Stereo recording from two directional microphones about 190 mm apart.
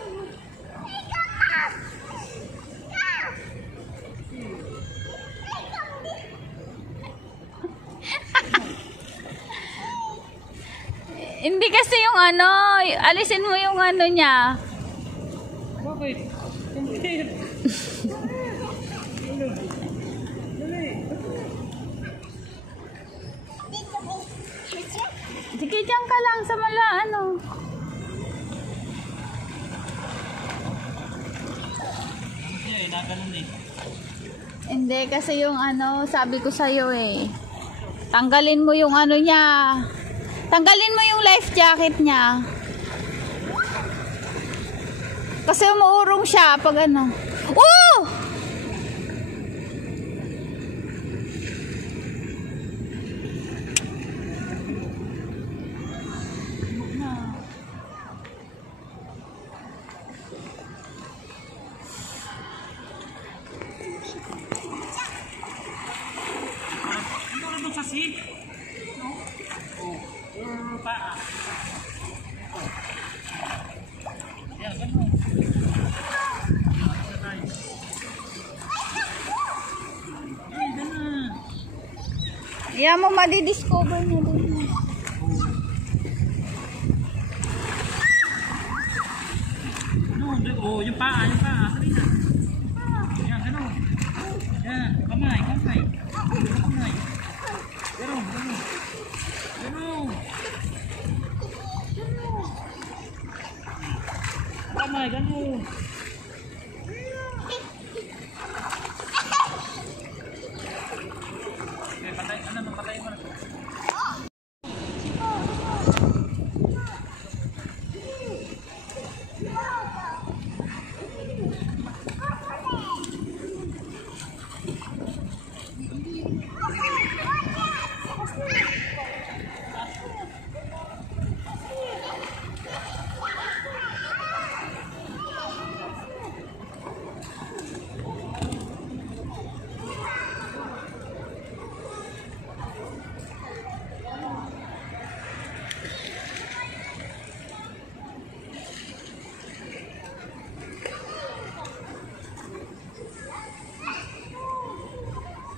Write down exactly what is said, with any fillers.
Hindi kasi yung ano, alisin mo yung ano niya. Bakit? Sige, dyan ka lang sa mala, ano. Hindi, nakalan eh. Hindi, kasi yung ano, sabi ko sa'yo eh. Tanggalin mo yung ano niya. Tanggalin mo yung life jacket niya. Kasi umuurong siya pag ano. Oh! Ano sa si? No? Oh. Pa. Oh. Ya, ganun. Ya mo madi-discover niya din. No, oh, yung paa, yung paa, sabi na. Ya, ganun. Ya, kamay, kamay. Kamay. Ganun, ganun. Ganun. Kamay, ganun. Okay, patay, ano, napatay mo na.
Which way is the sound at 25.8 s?
5° left (ahead or behind).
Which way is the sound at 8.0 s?
Centre (ahead or behind).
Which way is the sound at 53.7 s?
35° left (ahead or behind).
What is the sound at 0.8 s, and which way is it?
Children playing, 5° left (ahead or behind).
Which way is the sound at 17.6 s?
Centre (ahead or behind).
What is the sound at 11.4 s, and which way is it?
A woman's voice, centre (ahead or behind).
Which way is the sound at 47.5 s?
45° left (ahead or behind).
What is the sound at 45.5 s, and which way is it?
A woman's voice, 35° left (ahead or behind).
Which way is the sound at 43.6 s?
20° left (ahead or behind).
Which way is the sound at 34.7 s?
20° left (ahead or behind).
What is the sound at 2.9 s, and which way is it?
Children playing, 5° left (ahead or behind).